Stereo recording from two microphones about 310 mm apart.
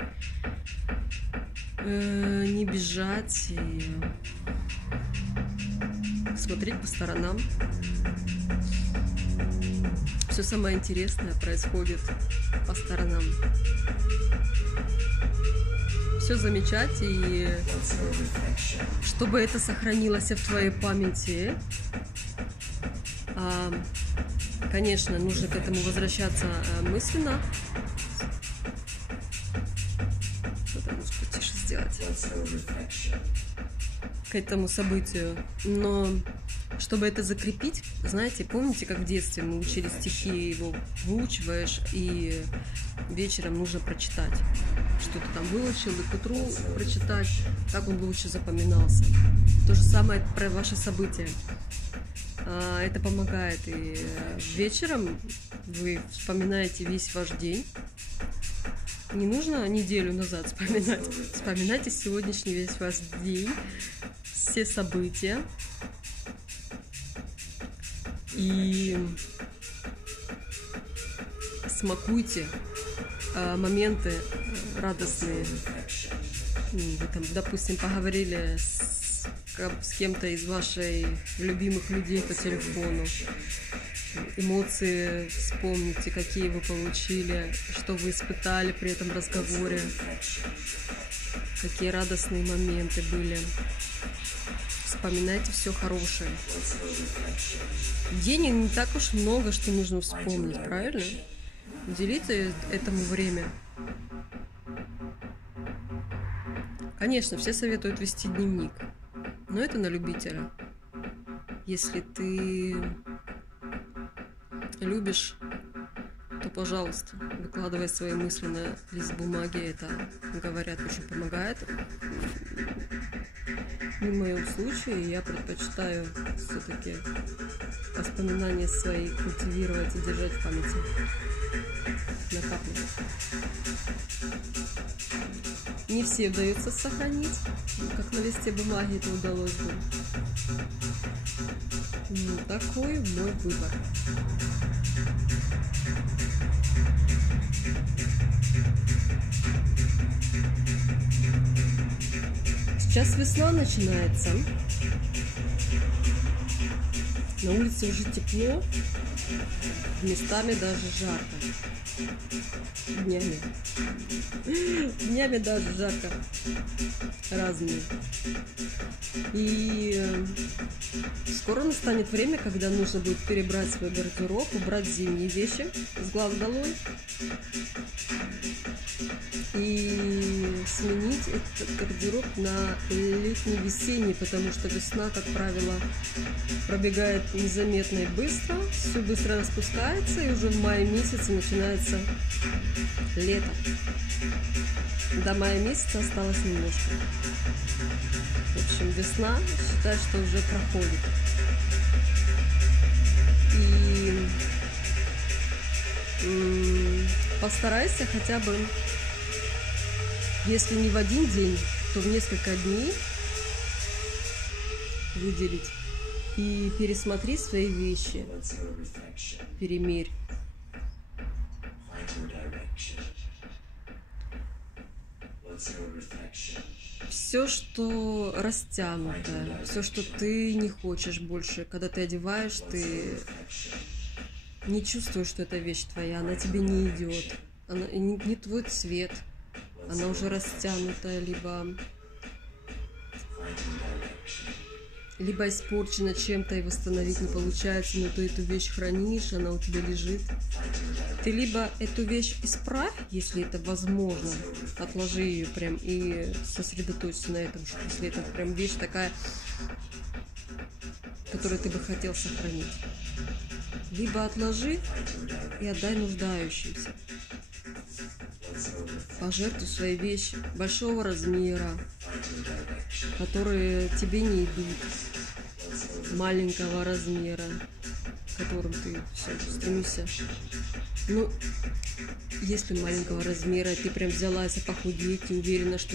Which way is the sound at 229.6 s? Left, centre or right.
Centre.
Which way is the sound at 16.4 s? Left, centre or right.
Centre.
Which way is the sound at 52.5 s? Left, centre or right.
Centre.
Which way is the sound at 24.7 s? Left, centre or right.
Centre.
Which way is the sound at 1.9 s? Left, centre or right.
Centre.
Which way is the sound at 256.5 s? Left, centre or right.
Centre.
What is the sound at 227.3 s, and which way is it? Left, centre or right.
Speech, centre.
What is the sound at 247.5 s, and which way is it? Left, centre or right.
Speech, centre.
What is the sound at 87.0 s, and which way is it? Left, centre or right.
Speech, centre.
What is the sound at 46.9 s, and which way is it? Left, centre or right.
Speech, centre.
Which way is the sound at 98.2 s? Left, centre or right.
Centre.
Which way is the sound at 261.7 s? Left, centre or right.
Centre.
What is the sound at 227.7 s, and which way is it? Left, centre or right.
Speech, centre.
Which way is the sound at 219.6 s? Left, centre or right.
Centre.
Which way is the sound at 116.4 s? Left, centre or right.
Centre.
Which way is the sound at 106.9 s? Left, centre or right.
Centre.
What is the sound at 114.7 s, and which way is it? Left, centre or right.
Speech, centre.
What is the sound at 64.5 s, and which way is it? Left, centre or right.
Speech, centre.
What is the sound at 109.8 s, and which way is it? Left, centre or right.
Speech, centre.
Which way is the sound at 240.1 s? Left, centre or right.
Centre.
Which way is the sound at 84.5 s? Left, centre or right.
Centre.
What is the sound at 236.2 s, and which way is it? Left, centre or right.
Speech, right.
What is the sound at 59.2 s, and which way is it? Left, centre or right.
Speech, centre.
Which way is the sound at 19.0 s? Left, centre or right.
Centre.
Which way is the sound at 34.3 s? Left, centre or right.
Centre.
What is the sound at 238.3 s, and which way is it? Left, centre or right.
Speech, right.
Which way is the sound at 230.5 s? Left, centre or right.
Right.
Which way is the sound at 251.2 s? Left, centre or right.
Centre.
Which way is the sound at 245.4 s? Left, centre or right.
Right.